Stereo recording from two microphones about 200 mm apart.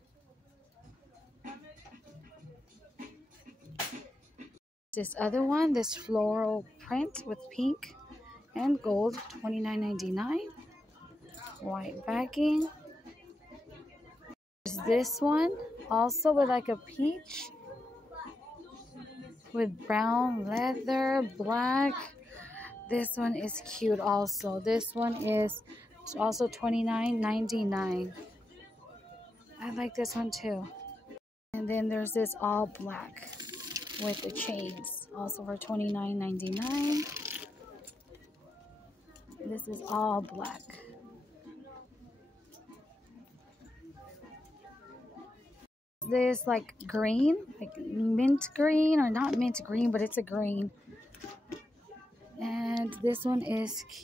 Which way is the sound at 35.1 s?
10° left (ahead or behind).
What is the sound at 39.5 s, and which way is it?
A woman's voice, 10° left (ahead or behind).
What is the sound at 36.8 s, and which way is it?
Mechanisms, 20° right (ahead or behind).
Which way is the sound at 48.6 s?
15° right (ahead or behind).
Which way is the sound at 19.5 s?
5° right (ahead or behind).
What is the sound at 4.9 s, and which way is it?
A woman's voice, 10° left (ahead or behind).